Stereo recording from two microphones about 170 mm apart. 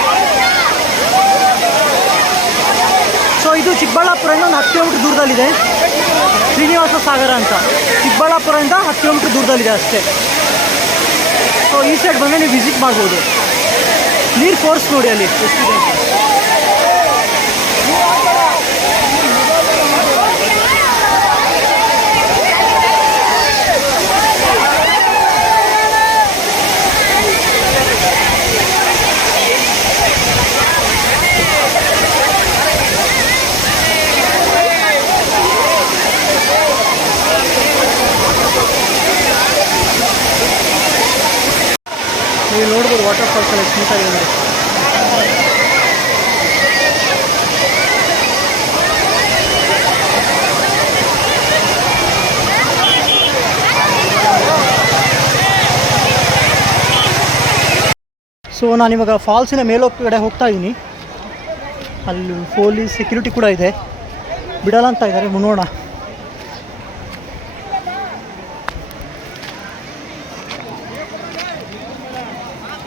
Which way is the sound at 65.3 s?
20° left (ahead or behind).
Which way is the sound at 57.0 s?
20° left (ahead or behind).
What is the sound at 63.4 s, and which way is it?
Speech, centre (ahead or behind).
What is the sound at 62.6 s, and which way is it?
Speech, 15° left (ahead or behind).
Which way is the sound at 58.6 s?
10° left (ahead or behind).